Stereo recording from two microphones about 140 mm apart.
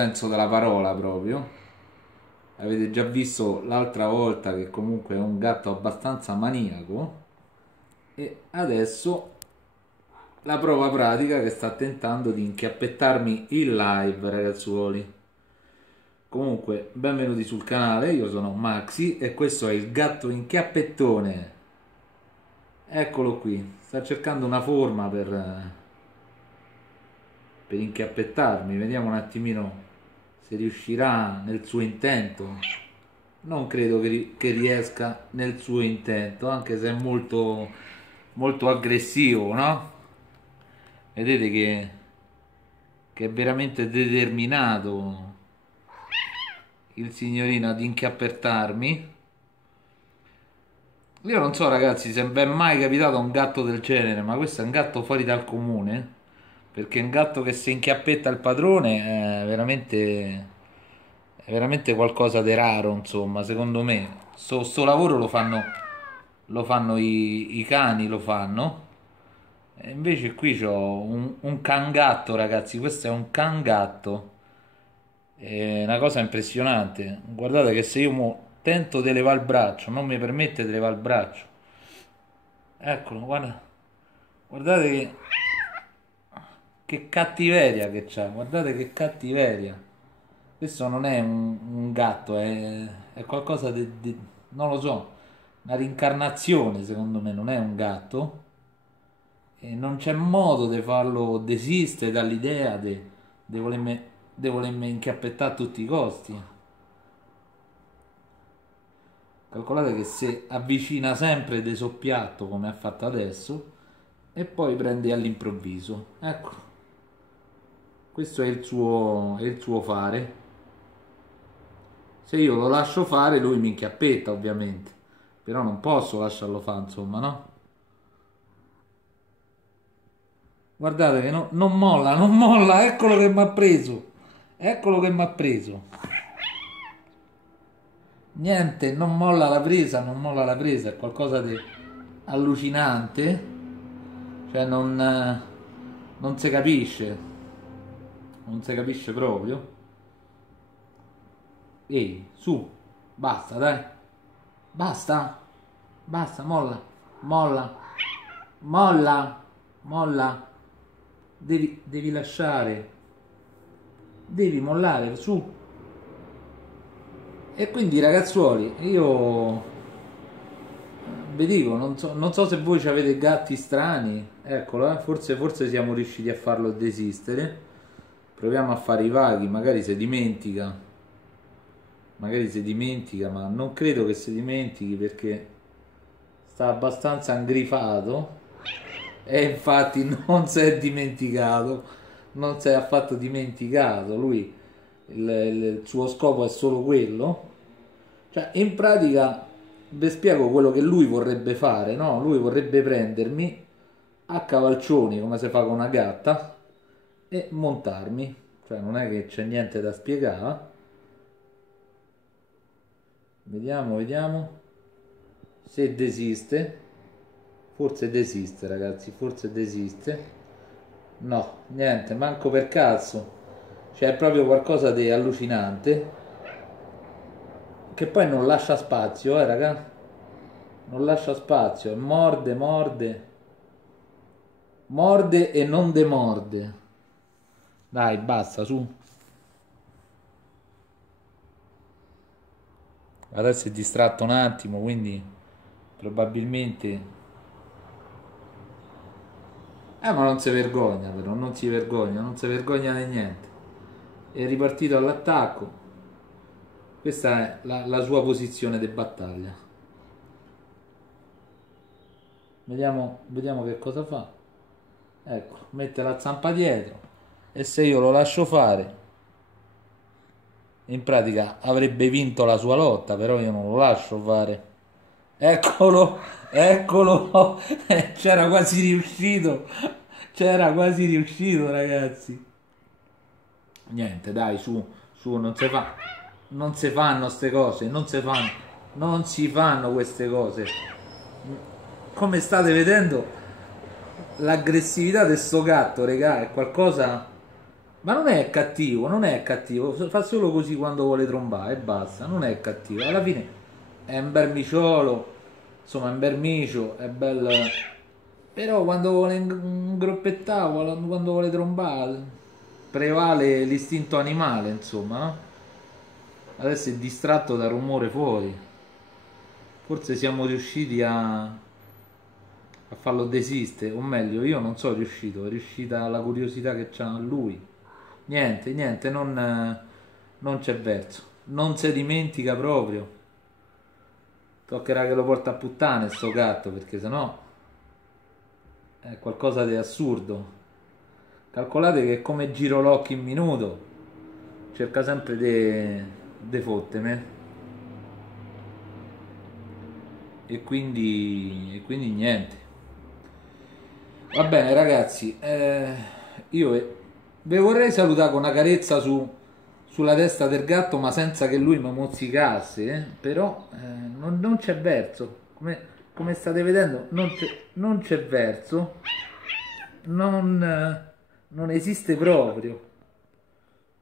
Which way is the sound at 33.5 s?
25° left (ahead or behind).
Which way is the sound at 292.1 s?
30° right (ahead or behind).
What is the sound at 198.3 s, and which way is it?
Speech, 30° right (ahead or behind).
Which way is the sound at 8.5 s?
60° left (ahead or behind).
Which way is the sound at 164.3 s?
25° right (ahead or behind).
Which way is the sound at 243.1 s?
75° right (ahead or behind).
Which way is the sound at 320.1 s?
30° right (ahead or behind).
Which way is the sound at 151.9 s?
35° right (ahead or behind).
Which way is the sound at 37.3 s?
10° left (ahead or behind).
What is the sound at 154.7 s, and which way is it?
Speech, 35° right (ahead or behind).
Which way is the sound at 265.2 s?
35° right (ahead or behind).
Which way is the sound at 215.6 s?
25° right (ahead or behind).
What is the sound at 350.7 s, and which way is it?
Speech, 30° right (ahead or behind).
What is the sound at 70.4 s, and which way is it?
Speech, 50° right (ahead or behind).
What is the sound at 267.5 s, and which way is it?
Speech, 60° right (ahead or behind).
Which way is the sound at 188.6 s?
10° right (ahead or behind).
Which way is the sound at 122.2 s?
30° right (ahead or behind).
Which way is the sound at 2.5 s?
25° left (ahead or behind).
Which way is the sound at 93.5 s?
45° right (ahead or behind).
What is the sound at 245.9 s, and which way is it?
Speech, 50° right (ahead or behind).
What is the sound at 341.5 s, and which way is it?
Speech, 30° right (ahead or behind).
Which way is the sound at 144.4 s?
40° right (ahead or behind).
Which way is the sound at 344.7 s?
25° right (ahead or behind).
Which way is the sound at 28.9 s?
20° left (ahead or behind).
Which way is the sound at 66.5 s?
45° right (ahead or behind).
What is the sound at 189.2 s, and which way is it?
Speech, 25° right (ahead or behind).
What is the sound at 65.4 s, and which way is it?
Cat, 15° right (ahead or behind).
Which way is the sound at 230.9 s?
30° right (ahead or behind).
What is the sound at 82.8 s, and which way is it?
Speech, 50° right (ahead or behind).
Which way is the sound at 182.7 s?
35° right (ahead or behind).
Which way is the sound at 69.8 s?
50° right (ahead or behind).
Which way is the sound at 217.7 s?
20° right (ahead or behind).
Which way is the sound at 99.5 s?
45° right (ahead or behind).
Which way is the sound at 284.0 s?
40° right (ahead or behind).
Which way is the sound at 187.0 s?
30° right (ahead or behind).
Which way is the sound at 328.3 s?
25° right (ahead or behind).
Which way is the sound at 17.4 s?
20° left (ahead or behind).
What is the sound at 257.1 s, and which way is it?
Speech, 35° right (ahead or behind).